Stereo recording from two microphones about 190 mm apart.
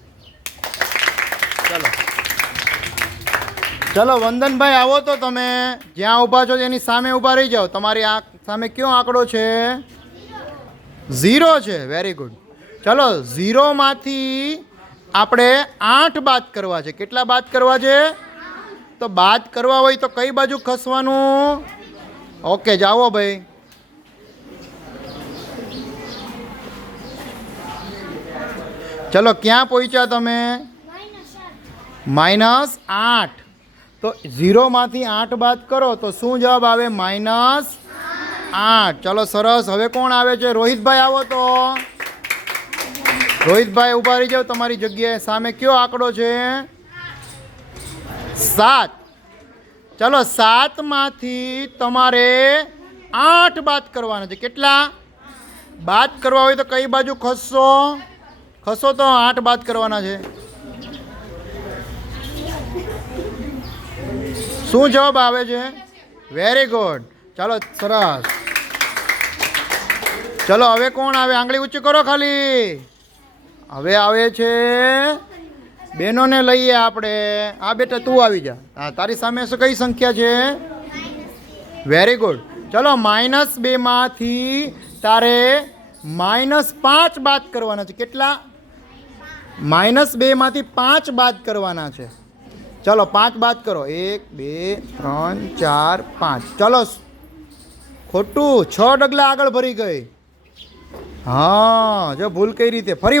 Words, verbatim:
ચલો ચલો વંદનભાઈ આવો તો તમે જ્યાં ઊભા છો એની સામે ઊભા રહી જાઓ. તમારી આ સામે કયો આંકડો છે? ઝીરો છે. Very good. ચલો ઝીરોમાંથી આપણે આઠ બાદ કરવા છે. કેટલા બાદ કરવા છે? તો બાદ કરવા હોય તો કઈ બાજુ ખસવાનું? ઓકે જાઓ ભાઈ. ચલો ક્યાં પહોંચ્યા તમે? માઇનસ આઠ. તો ઝીરોમાંથી આઠ બાદ કરો તો શું જવાબ આવે? માઇનસ આઠ. ચલો સરસ. હવે કોણ આવે છે? રોહિતભાઈ આવો તો. રોહિતભાઈ ઊભા રહી જાઓ તમારી જગ્યાએ. સામે કયો આંકડો છે? સાત. ચલો સાતમાંથી તમારે આઠ બાદ કરવાના છે. કેટલા બાદ કરવા હોય તો કઈ બાજુ ખસશો? ખસો તો આઠ બાદ કરવાના છે. શું જવાબ આવે છે? Very good. ચાલો સરસ. ચલો હવે કોણ આવે? આંગળી ઊંચી કરો ખાલી. હવે આવે છે બહેનોને લઈએ આપણે. આ બેટા તું આવી જા. હા તારી સામે કઈ સંખ્યા છે? Very good. ચલો માઇનસ બેમાંથી તારે માઇનસ પાંચ બાદ કરવાના છે. કેટલા? માઇનસ બેમાંથી પાંચ બાદ કરવાના છે. ચલો પાંચ બાદ કરો. એક બે ત્રણ ચાર પાંચ. ચલો ખોટું. છ ડગલા આગળ ભરી ગઈ. હા જો ભૂલ કઈ રીતે? ફરી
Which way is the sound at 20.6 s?
5° left (ahead or behind).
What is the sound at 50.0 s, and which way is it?
Speech, 5° left (ahead or behind).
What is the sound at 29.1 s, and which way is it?
Speech, 5° left (ahead or behind).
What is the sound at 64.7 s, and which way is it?
A man's voice, 5° left (ahead or behind).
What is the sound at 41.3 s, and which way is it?
Clapping, 15° left (ahead or behind).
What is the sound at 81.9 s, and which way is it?
Speech, 5° left (ahead or behind).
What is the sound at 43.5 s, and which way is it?
Speech, 10° left (ahead or behind).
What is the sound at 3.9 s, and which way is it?
Speech, 5° right (ahead or behind).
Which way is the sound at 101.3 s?
15° left (ahead or behind).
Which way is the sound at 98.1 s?
20° left (ahead or behind).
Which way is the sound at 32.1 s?
5° left (ahead or behind).